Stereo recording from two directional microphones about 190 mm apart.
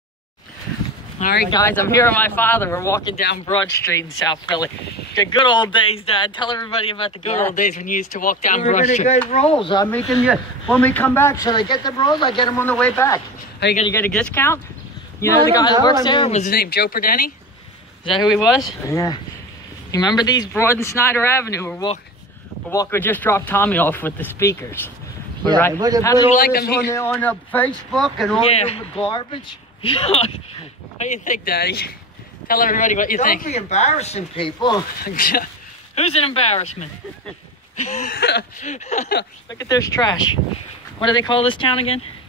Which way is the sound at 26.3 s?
55° left (ahead or behind).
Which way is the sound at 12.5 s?
10° left (ahead or behind).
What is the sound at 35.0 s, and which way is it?
Speech, 50° left (ahead or behind).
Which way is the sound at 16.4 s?
55° left (ahead or behind).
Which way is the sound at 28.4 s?
35° left (ahead or behind).